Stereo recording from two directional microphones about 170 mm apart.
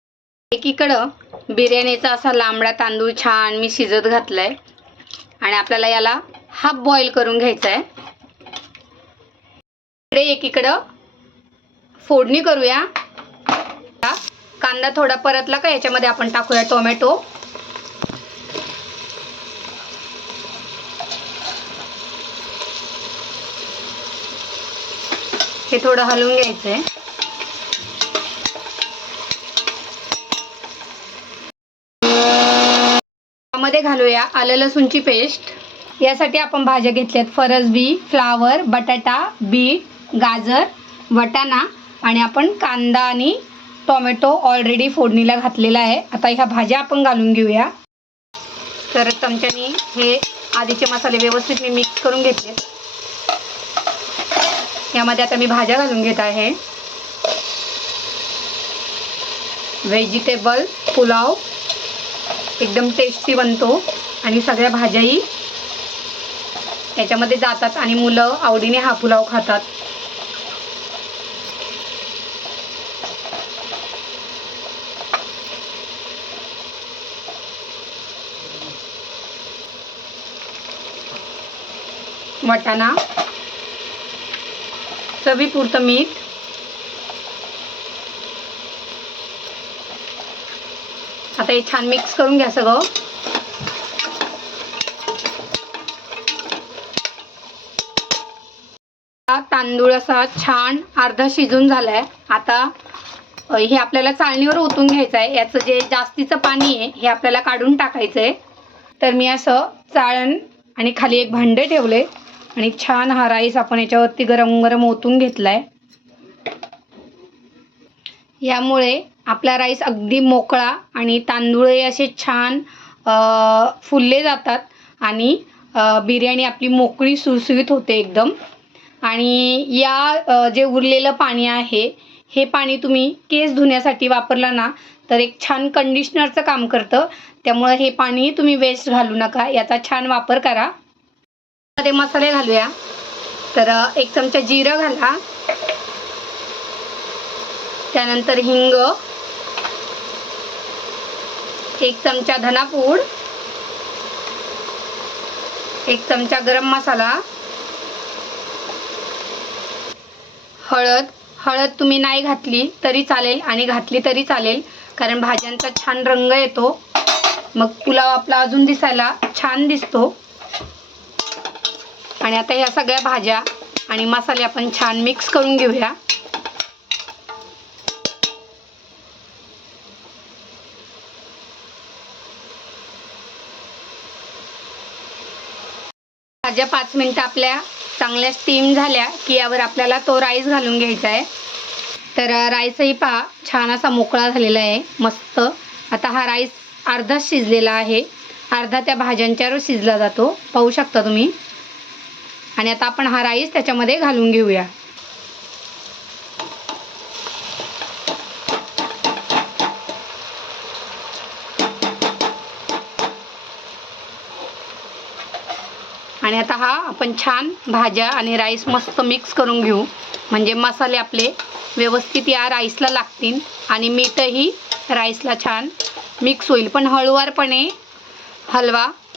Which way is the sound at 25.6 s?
10° right (ahead or behind).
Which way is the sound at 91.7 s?
10° right (ahead or behind).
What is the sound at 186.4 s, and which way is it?
A woman's voice, 5° right (ahead or behind).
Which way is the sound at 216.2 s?
5° right (ahead or behind).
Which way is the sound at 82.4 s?
10° right (ahead or behind).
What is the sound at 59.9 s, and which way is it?
Speech, 10° right (ahead or behind).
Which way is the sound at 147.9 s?
10° right (ahead or behind).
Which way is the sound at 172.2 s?
5° right (ahead or behind).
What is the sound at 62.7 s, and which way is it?
Speech, 10° right (ahead or behind).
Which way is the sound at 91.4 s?
10° right (ahead or behind).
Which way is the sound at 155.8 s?
10° right (ahead or behind).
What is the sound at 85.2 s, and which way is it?
Speech, 5° right (ahead or behind).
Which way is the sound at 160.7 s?
5° right (ahead or behind).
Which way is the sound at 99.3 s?
10° right (ahead or behind).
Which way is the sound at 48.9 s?
10° right (ahead or behind).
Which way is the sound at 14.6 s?
5° right (ahead or behind).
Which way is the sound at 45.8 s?
Centre (ahead or behind).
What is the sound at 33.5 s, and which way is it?
Speech, 15° right (ahead or behind).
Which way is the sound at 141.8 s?
5° right (ahead or behind).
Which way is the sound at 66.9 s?
10° right (ahead or behind).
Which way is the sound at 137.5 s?
Centre (ahead or behind).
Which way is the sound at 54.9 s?
5° right (ahead or behind).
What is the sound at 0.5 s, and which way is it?
Speech, centre (ahead or behind).